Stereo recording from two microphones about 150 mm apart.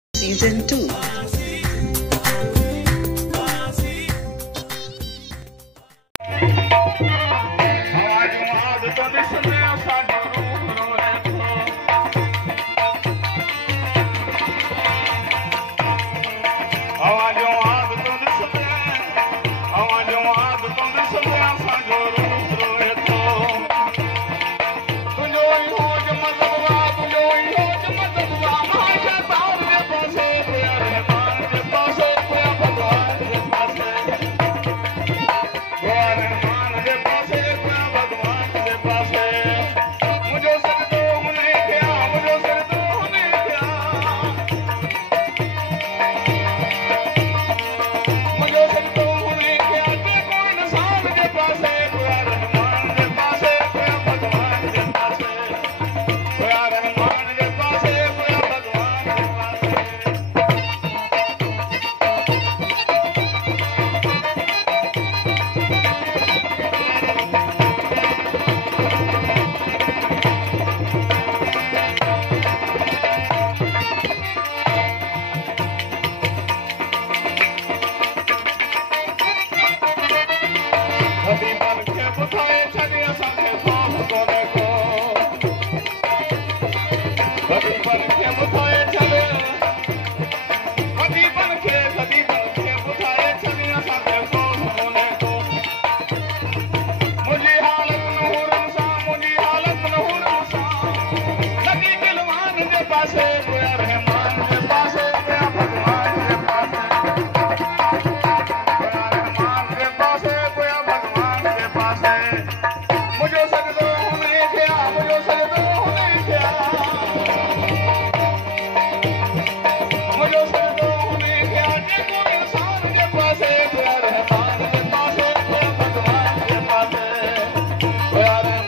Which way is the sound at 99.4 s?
45° right (ahead or behind).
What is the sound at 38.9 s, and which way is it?
Music, 45° right (ahead or behind).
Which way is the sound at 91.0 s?
40° right (ahead or behind).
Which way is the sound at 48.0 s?
40° right (ahead or behind).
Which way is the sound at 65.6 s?
40° right (ahead or behind).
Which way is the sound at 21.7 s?
50° right (ahead or behind).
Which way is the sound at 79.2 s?
40° right (ahead or behind).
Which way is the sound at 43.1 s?
40° right (ahead or behind).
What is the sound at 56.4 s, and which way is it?
Music, 40° right (ahead or behind).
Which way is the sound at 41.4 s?
40° right (ahead or behind).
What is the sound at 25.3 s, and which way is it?
Music, 35° right (ahead or behind).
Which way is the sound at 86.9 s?
40° right (ahead or behind).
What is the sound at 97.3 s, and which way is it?
Music, 40° right (ahead or behind).